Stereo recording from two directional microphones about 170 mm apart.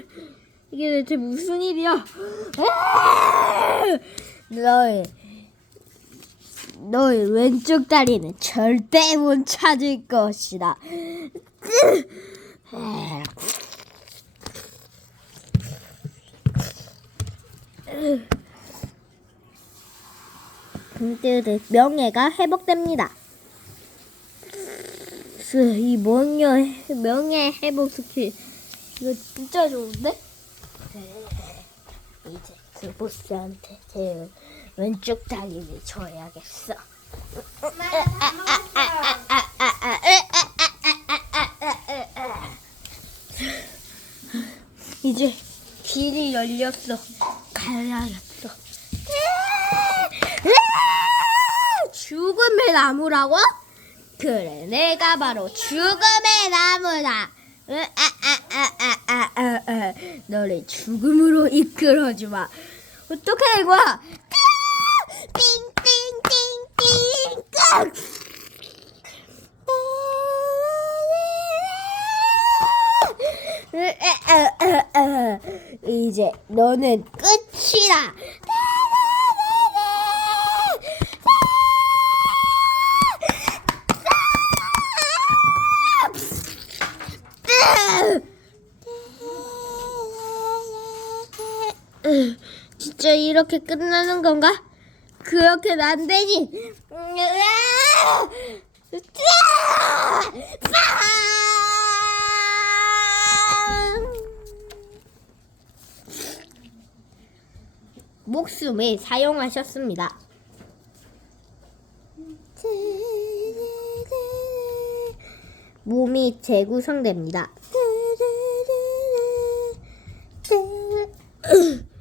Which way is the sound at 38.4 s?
5° left (ahead or behind).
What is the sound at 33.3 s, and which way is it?
Speech, 25° left (ahead or behind).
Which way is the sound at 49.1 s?
5° left (ahead or behind).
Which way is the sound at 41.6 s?
15° left (ahead or behind).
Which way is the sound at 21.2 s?
10° left (ahead or behind).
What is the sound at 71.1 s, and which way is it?
Music, 10° right (ahead or behind).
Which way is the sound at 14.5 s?
10° left (ahead or behind).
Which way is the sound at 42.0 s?
5° left (ahead or behind).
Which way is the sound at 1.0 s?
5° left (ahead or behind).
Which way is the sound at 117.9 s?
20° left (ahead or behind).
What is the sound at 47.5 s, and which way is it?
Speech, 5° right (ahead or behind).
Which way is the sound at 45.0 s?
20° left (ahead or behind).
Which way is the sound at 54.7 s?
5° right (ahead or behind).